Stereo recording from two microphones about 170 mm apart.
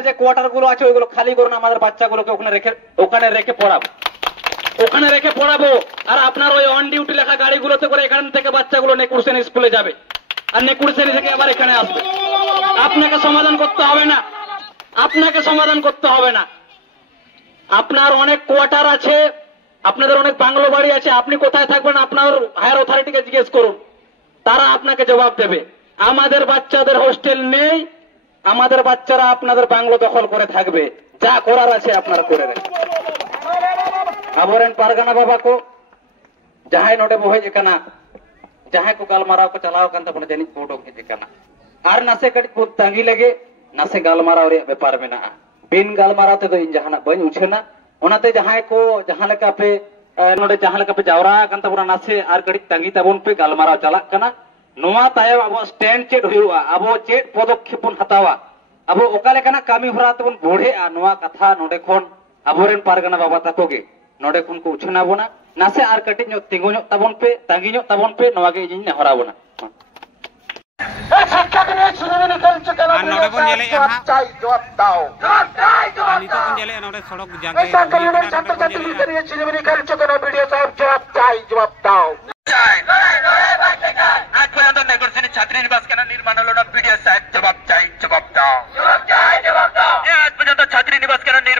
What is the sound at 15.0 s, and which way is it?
A man's voice, 40° right (ahead or behind).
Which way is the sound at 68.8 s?
35° right (ahead or behind).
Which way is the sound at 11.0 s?
40° right (ahead or behind).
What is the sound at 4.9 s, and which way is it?
A man's voice, 30° right (ahead or behind).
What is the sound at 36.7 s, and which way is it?
A man's voice, 50° right (ahead or behind).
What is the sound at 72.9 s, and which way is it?
A man's voice, 5° left (ahead or behind).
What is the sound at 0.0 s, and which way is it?
A man's voice, 40° right (ahead or behind).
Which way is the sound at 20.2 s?
45° right (ahead or behind).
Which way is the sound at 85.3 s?
25° left (ahead or behind).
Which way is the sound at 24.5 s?
45° right (ahead or behind).